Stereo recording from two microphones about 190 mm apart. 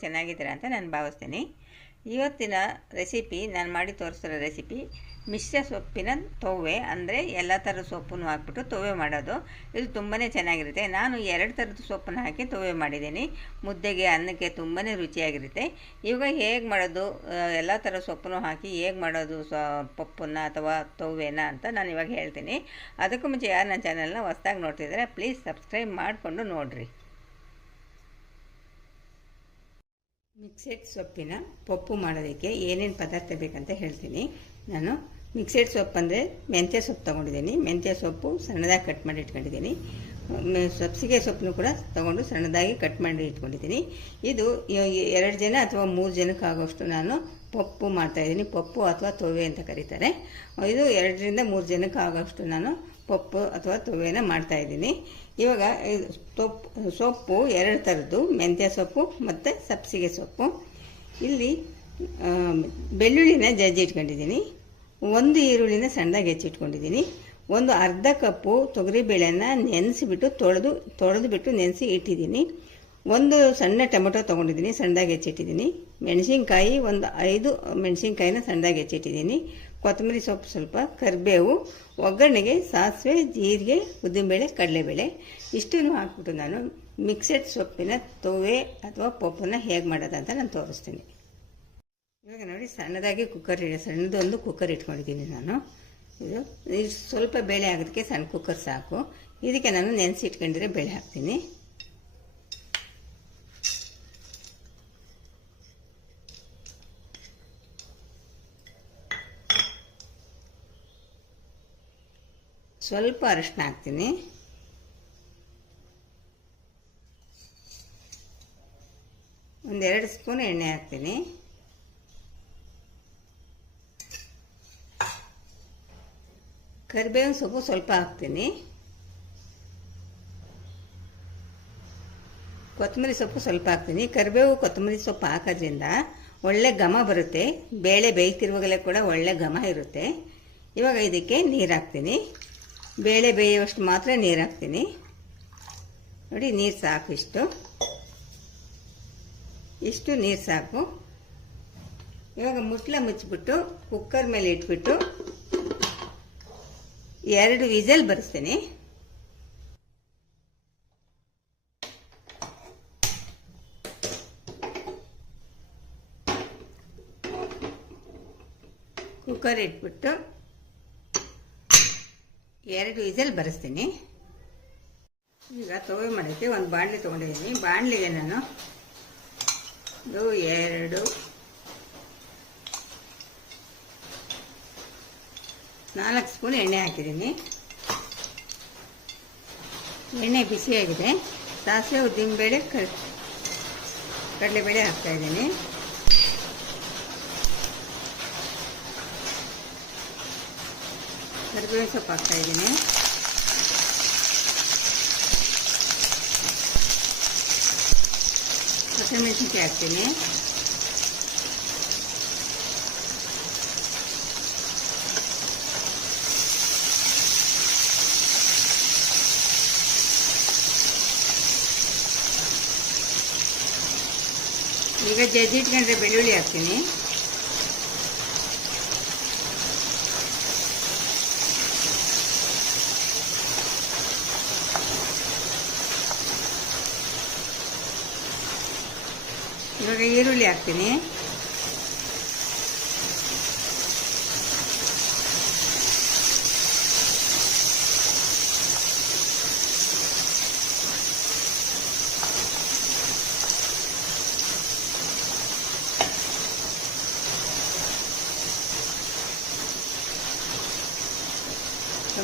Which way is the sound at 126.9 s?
55° left (ahead or behind).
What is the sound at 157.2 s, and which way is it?
A woman's voice, 55° left (ahead or behind).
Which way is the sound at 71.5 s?
50° left (ahead or behind).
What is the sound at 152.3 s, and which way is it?
A woman's voice, 55° left (ahead or behind).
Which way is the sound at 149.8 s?
60° left (ahead or behind).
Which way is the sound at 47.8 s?
45° left (ahead or behind).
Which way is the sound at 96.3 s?
60° left (ahead or behind).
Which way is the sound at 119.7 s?
50° left (ahead or behind).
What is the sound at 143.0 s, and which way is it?
Speech, 50° left (ahead or behind).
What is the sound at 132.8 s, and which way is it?
A woman's voice, 50° left (ahead or behind).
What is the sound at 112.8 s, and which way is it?
Speech, 45° left (ahead or behind).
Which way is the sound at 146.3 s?
50° left (ahead or behind).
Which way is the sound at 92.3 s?
60° left (ahead or behind).